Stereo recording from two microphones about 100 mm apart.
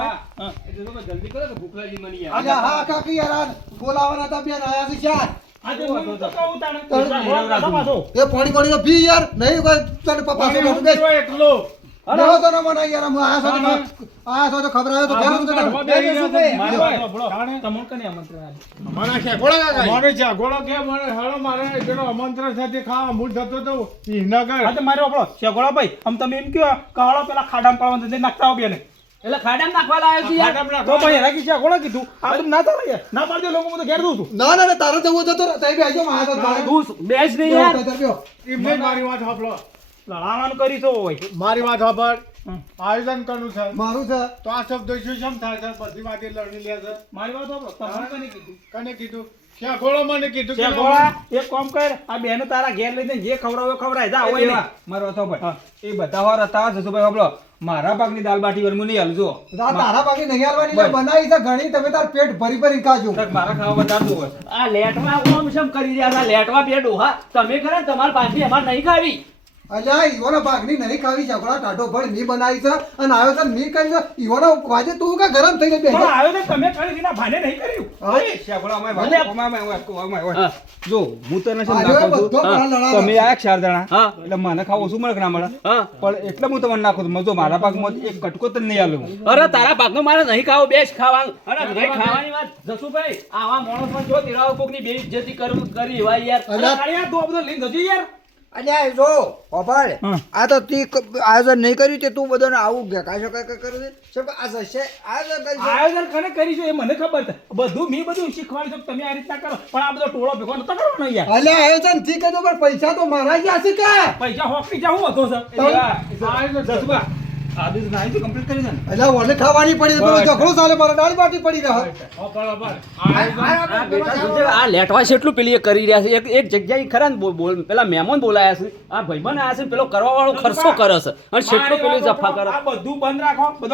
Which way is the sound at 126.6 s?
40° left (ahead or behind).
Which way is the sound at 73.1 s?
45° left (ahead or behind).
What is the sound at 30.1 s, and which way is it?
Speech, 40° left (ahead or behind).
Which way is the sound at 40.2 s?
20° left (ahead or behind).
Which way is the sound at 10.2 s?
25° left (ahead or behind).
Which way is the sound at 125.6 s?
50° left (ahead or behind).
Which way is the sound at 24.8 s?
25° left (ahead or behind).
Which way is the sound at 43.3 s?
60° left (ahead or behind).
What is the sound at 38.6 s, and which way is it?
A man's voice, 50° left (ahead or behind).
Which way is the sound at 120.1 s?
90° left.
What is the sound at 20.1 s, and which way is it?
A man's voice, 90° left.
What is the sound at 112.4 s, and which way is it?
Speech, 60° left (ahead or behind).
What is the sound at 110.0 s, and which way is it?
Speech, 35° left (ahead or behind).